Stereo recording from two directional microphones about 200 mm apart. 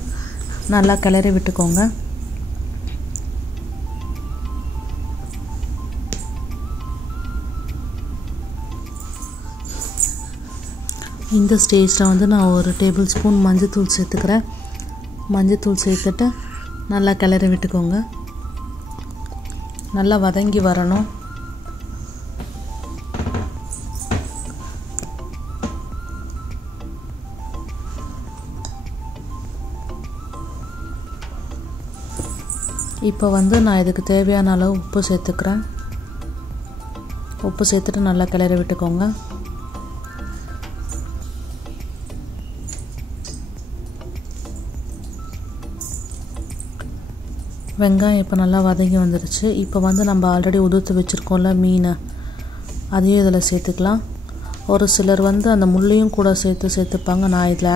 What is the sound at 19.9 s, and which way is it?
A woman's voice, 20° left (ahead or behind).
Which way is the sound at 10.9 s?
20° left (ahead or behind).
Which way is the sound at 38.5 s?
25° left (ahead or behind).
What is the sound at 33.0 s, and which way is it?
A woman's voice, 20° left (ahead or behind).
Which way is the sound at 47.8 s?
20° left (ahead or behind).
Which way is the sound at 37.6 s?
25° left (ahead or behind).